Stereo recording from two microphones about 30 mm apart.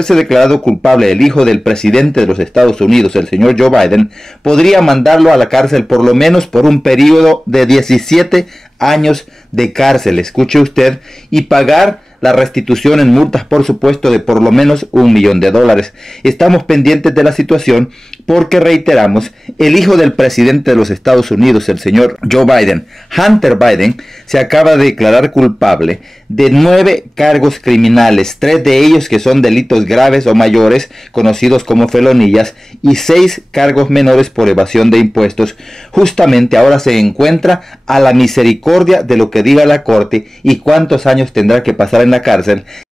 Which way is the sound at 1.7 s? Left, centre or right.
Left.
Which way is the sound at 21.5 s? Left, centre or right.
Centre.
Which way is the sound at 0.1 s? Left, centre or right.
Centre.